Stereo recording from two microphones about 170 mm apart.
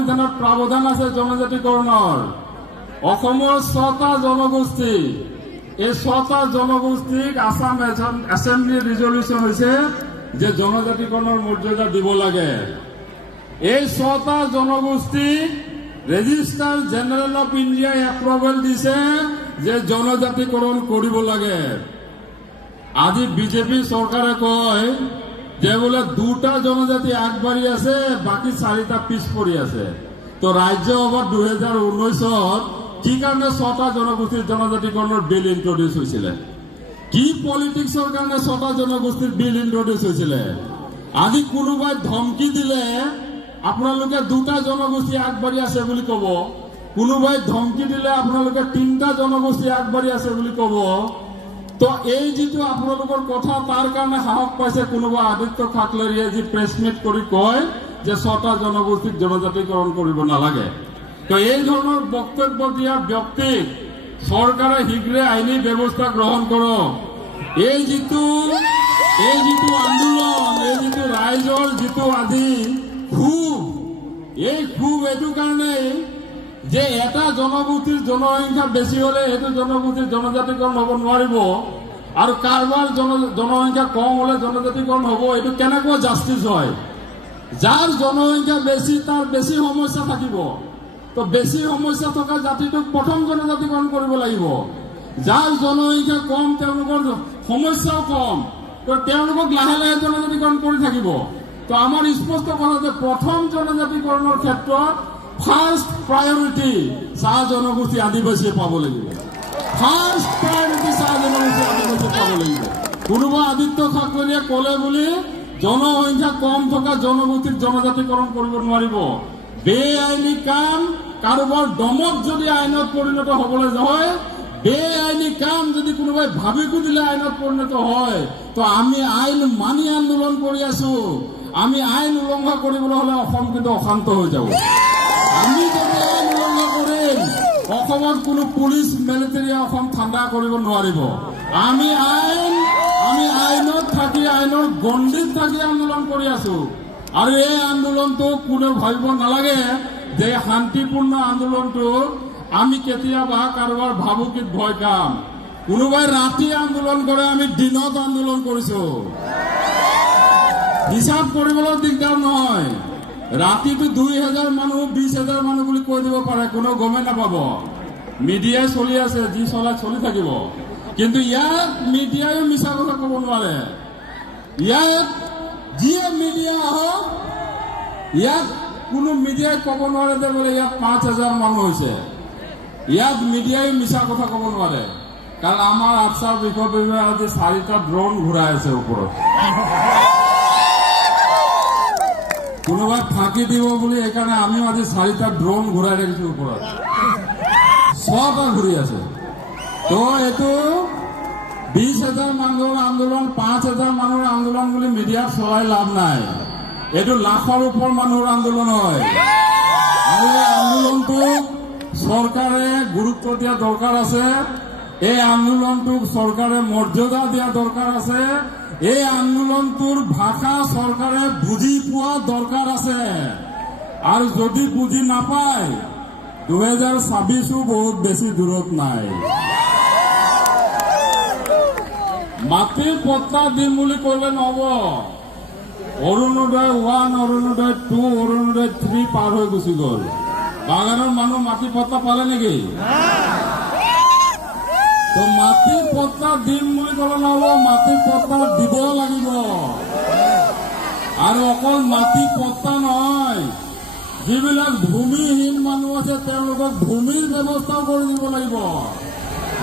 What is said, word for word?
প্ৰাৱধান আছে জনজাতিকৰণৰ। অসমৰ ছটা জনগোষ্ঠী, এই ছটা জনগোষ্ঠীক আসাম এছেম্বলি ৰিজলিউশ্যন হৈছে যে জনজাতিকৰণৰ মৰ্যাদা দিব লাগে। এই ছটা জনগোষ্ঠী ৰেজিষ্টাৰ জেনেৰেল অফ ইণ্ডিয়াই এপ্ৰুভেল দিছে যে জনজাতিকৰণ কৰিব লাগে। আজি বিজেপি চৰকাৰে কয় যে বোলে দুটা জনজাতি আগবাঢ়ি আছে, বাকী চাৰিটা পিছ পৰি আছে। তো ৰাজ্যসভাত দুহেজাৰ ঊনৈশত কি কাৰণে ছটা জনগোষ্ঠীৰ জনজাতিকৰণৰ বিল ইন্ট্ৰডিউচ হৈছিলে? কি পলিটিক্সৰ কাৰণে ছটা জনগোষ্ঠীৰ বিল ইন্ট্ৰডিউচ হৈছিলে? আজি কোনোবাই ধমকি দিলে আপোনালোকে দুটা জনগোষ্ঠী আগবাঢ়ি আছে বুলি কব, কোনোবাই ধমকি দিলে আপোনালোকে তিনিটা জনগোষ্ঠী আগবাঢ়ি আছে বুলি কব। তো এই যিটো আপোনালোকৰ কথা, তাৰ কাৰণে সাহস পাইছে কোনোবা আদিত্য ঠাকৰেয়ে যি প্ৰেছ মিট কৰি কয় যে ছটা জনগোষ্ঠীক জনজাতিকৰণ কৰিব নালাগে। তো এই ধৰণৰ বক্তব্য দিয়া ব্যক্তিক চৰকাৰে শীঘ্ৰে আইনী ব্যৱস্থা গ্ৰহণ কৰক। এই যিটো এই যিটো আন্দোলন, এই যিটো ৰাইজৰ যিটো আজি ক্ষোভ, এই ক্ষোভ এইটো কাৰণেই যে এটা জনগোষ্ঠীৰ জনসংখ্যা বেছি হলে সেইটো জনগোষ্ঠীৰ জনজাতিকৰণ হব নোৱাৰিব, আৰু কাৰোবাৰ জনসংখ্যা কম হলে জনজাতিকৰণ হব। এইটো কেনেকৈ জাষ্টিস হয়? যাৰ জনসংখ্যা বেছি তাৰ বেছি সমস্যা থাকিব। তো বেছি সমস্যা থকা জাতিটোক প্ৰথম জনজাতিকৰণ কৰিব লাগিব। যাৰ জনসংখ্যা কম তেওঁলোকৰ সমস্যাও কম, তো তেওঁলোকক লাহে লাহে জনজাতিকৰণ কৰি থাকিব। তো আমাৰ স্পষ্ট কথা যে প্ৰথম জনজাতিকৰণৰ ক্ষেত্ৰত ফাৰ্ষ্ট প্ৰায়ৰিটি চাহ জনগোষ্ঠী আদিবাসীয়ে পাব লাগিব। ফাৰ্ষ্ট প্ৰায়ৰিটি চাহ জনগোষ্ঠী আদিবাসীয়ে পাব লাগিব। কোনোবা আদিত্য ঠাকৰেয়ে কলে বুলি জনসংখ্যা কম থকা জনগোষ্ঠীক জনজাতিকৰণ কৰিব নোৱাৰিব। বেআইনী কাম কাৰোবাৰ দমত যদি আইনত পৰিণত হবলৈ হয়, বেআইনী কাম যদি কোনোবাই ভাবিকো দিলে আইনত পৰিণত হয়, তো আমি আইন মানি আন্দোলন কৰি আছো। আমি আইন উলংঘা কৰিবলৈ হলে অসম কিন্তু অশান্ত হৈ যাব। আমি যদি আইন উলংঘা কৰিম, অসমত কোনো পুলিচ মিলিটাৰীয়ে অসম ঠাণ্ডা কৰিব নোৱাৰিব। আমি আইন আমি আইনত থাকি আইনৰ গণ্ডিত থাকি আন্দোলন কৰি আছো। আৰু এই আন্দোলনটো কোনেও ভাবিব নালাগে যে শান্তিপূৰ্ণ আন্দোলনটো আমি কেতিয়াবা কাৰোবাৰ ভাবুকিত ভয় খাম। কোনোবাই ৰাতি আন্দোলন কৰে, আমি দিনত আন্দোলন কৰিছো। হিচাপ কৰিবলৈ দিগদাৰ নহয়। ৰাতিটো দুই হাজাৰ মানুহ বিশ হাজাৰ মানুহ বুলি কৈ দিব পাৰে, কোনেও গমেই নাপাব। মিডিয়াই চলি আছে, যি চলাই চলি থাকিব। কিন্তু ইয়াত মিডিয়াইও মিছা কথা কব নোৱাৰে। ইয়াত যিয়ে মিডিয়া আহক, ইয়াত কোনো মিডিয়াই কব নোৱাৰে যে বোলে ইয়াত পাঁচ হাজাৰ মানুহ হৈছে। ইয়াত মিডিয়াই মিছা কথা কব নোৱাৰে, কাৰণ আমাৰ আফচাৰ বিষয় বিভাগে আজি চাৰিটা ড্ৰোন ঘূৰাই আছে ওপৰত। কোনোবাই ফাঁকি দিব বুলি এইকাৰণে আমিও আজি চাৰিটা ড্ৰোন ঘূৰাই ৰাখিছো ওপৰত, ছটা ঘূৰি আছে। তো এইটো বিশ হাজাৰ মানুহৰ আন্দোলন, পাঁচ হাজাৰ মানুহৰ আন্দোলন বুলি মিডিয়াত চলাই লাভ নাই। এইটো লাখৰ ওপৰ মানুহৰ আন্দোলন হয়। আৰু এই আন্দোলনটোক চৰকাৰে গুৰুত্ব দিয়া দৰকাৰ আছে। এই আন্দোলনটোক চৰকাৰে মৰ্যাদা দিয়া দৰকাৰ আছে। এই আন্দোলনটোৰ ভাষা চৰকাৰে বুজি পোৱা দৰকাৰ আছে। আৰু যদি বুজি নাপায়, দুহেজাৰ ছাব্বিশো বহুত বেছি দূৰত নাই। মাটিৰ পট্টা দিম বুলি কলে নহব। অৰুণোদয় ওৱান, অৰুণোদয় টু, অৰুণোদয় থ্ৰী পাৰ হৈ গুচি গল। বাগানৰ মানুহ মাটি পট্টা পালে নেকি? তো মাটি পট্টা দিম বুলি কলে নহব, মাটি পট্টা দিব লাগিব। আৰু অকল মাটি পট্টা নহয়, যিবিলাক ভূমিহীন মানুহ আছে তেওঁলোকক ভূমিৰ ব্যৱস্থাও কৰি দিব লাগিব।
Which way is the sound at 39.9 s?
40° left (ahead or behind).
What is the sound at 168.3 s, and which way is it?
A man's voice, 70° left (ahead or behind).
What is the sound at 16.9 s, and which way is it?
A man's voice, 35° left (ahead or behind).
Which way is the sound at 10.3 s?
60° left (ahead or behind).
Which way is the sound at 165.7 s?
70° left (ahead or behind).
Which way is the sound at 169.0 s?
35° left (ahead or behind).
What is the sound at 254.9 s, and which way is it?
Speech, 30° left (ahead or behind).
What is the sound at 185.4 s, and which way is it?
A man's voice, 30° left (ahead or behind).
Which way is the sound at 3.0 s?
35° left (ahead or behind).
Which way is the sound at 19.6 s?
70° left (ahead or behind).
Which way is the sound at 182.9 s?
30° left (ahead or behind).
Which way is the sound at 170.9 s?
35° left (ahead or behind).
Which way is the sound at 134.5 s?
50° left (ahead or behind).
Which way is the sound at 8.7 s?
70° left (ahead or behind).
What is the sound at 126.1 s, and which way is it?
A man's voice, 30° left (ahead or behind).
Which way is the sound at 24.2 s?
90° left.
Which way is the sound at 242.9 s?
50° right (ahead or behind).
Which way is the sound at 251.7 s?
35° left (ahead or behind).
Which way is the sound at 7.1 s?
55° left (ahead or behind).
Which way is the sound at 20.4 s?
30° left (ahead or behind).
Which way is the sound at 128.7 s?
30° left (ahead or behind).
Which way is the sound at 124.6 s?
35° left (ahead or behind).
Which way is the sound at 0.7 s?
35° left (ahead or behind).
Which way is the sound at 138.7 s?
35° left (ahead or behind).